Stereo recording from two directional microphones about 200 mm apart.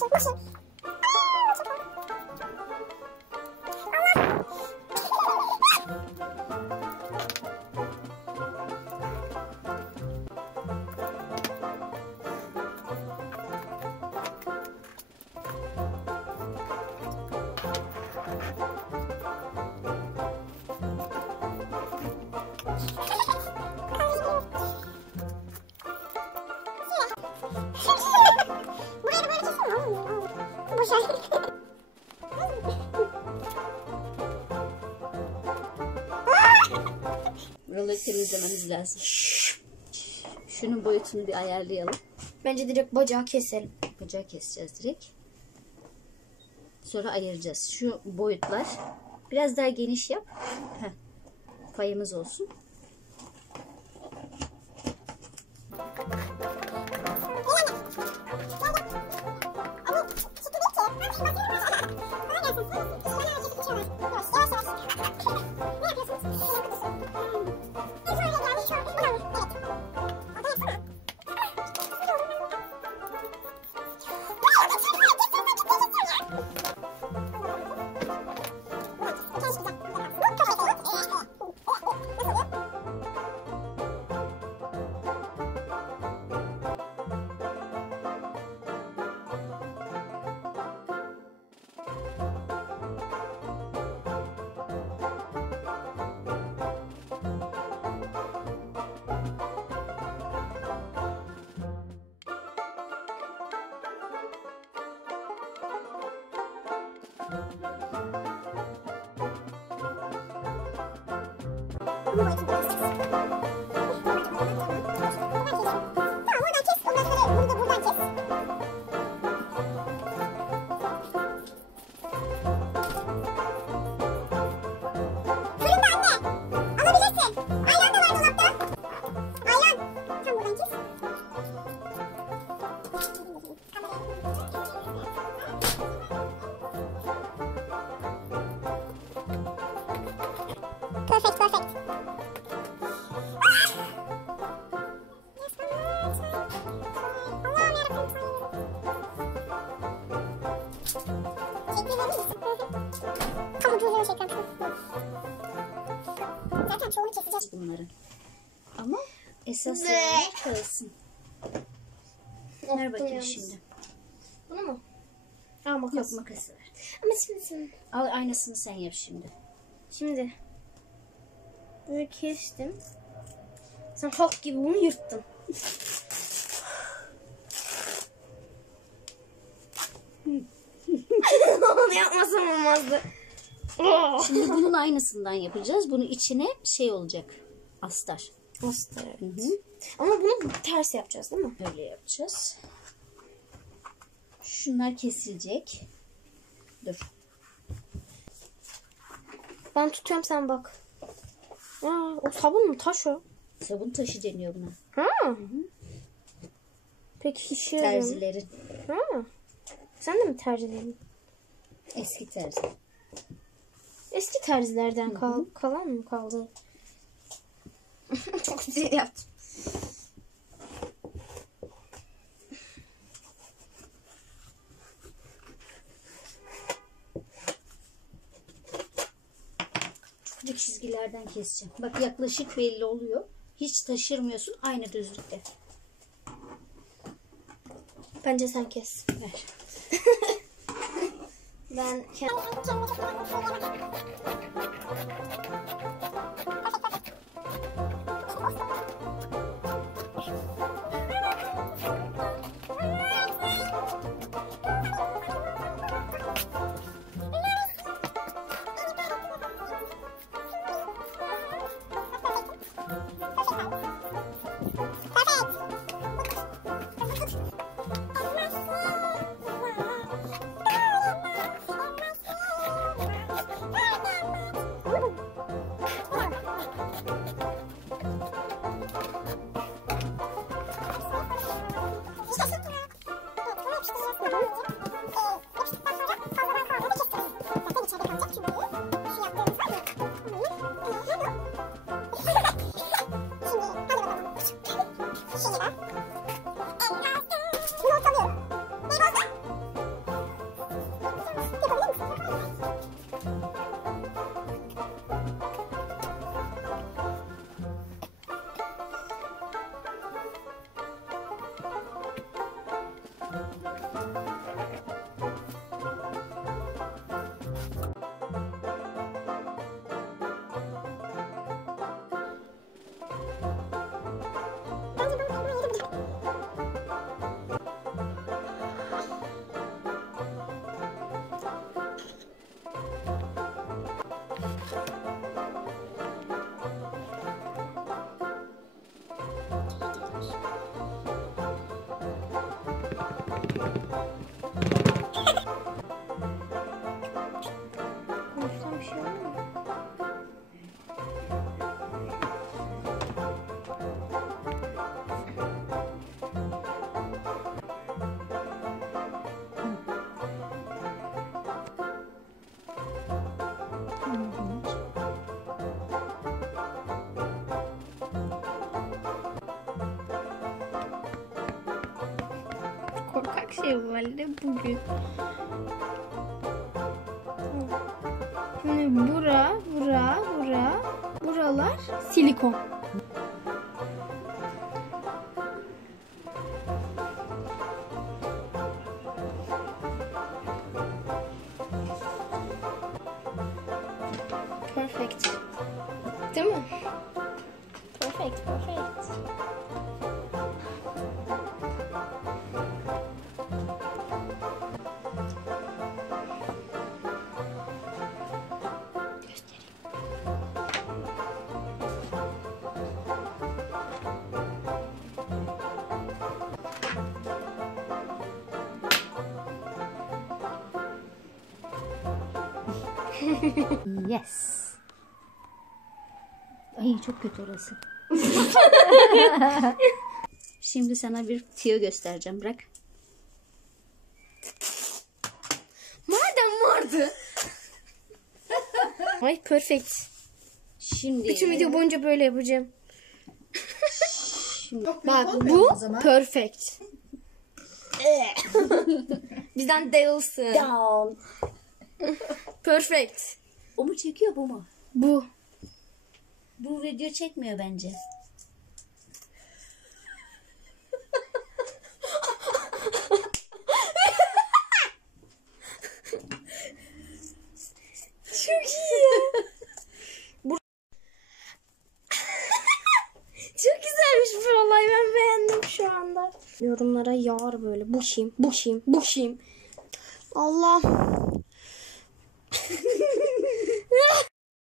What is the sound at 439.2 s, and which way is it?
A woman's voice, 45° right (ahead or behind).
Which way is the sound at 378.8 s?
45° right (ahead or behind).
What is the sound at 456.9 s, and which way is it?
Speech, 50° left (ahead or behind).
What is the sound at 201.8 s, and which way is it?
Speech, 25° right (ahead or behind).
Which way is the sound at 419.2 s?
Centre (ahead or behind).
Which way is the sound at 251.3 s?
5° right (ahead or behind).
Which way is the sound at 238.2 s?
30° right (ahead or behind).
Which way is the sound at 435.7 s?
45° right (ahead or behind).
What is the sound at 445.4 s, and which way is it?
A woman's voice, 40° right (ahead or behind).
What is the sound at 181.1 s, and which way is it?
Chuckle, 35° right (ahead or behind).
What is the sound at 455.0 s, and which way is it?
A woman's voice, 40° right (ahead or behind).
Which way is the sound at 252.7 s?
10° left (ahead or behind).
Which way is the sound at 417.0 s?
Centre (ahead or behind).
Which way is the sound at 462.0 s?
25° right (ahead or behind).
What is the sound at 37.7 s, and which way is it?
Snake, 20° left (ahead or behind).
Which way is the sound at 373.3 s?
40° right (ahead or behind).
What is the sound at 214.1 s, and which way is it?
A woman's voice, 15° right (ahead or behind).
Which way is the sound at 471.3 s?
55° right (ahead or behind).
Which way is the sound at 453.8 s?
40° left (ahead or behind).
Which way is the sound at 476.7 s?
30° right (ahead or behind).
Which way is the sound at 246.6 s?
15° left (ahead or behind).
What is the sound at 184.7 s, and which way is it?
A woman's voice, 20° left (ahead or behind).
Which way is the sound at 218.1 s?
15° right (ahead or behind).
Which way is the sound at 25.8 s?
Centre (ahead or behind).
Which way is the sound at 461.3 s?
40° left (ahead or behind).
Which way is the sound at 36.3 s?
30° right (ahead or behind).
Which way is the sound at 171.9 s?
5° right (ahead or behind).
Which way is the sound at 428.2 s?
30° right (ahead or behind).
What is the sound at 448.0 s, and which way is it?
Speech, 30° right (ahead or behind).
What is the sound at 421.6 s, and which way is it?
Music, 5° right (ahead or behind).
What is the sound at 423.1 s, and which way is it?
Speech, 45° left (ahead or behind).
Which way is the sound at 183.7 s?
40° right (ahead or behind).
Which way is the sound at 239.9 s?
30° right (ahead or behind).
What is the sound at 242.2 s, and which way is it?
A woman's voice, 40° right (ahead or behind).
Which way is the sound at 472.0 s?
55° right (ahead or behind).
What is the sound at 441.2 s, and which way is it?
A woman's voice, 45° right (ahead or behind).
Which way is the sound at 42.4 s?
40° right (ahead or behind).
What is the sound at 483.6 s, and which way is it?
Whimper, 30° right (ahead or behind).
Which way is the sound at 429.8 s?
35° right (ahead or behind).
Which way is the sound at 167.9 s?
20° left (ahead or behind).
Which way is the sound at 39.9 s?
20° left (ahead or behind).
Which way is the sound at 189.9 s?
35° right (ahead or behind).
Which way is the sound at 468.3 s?
35° right (ahead or behind).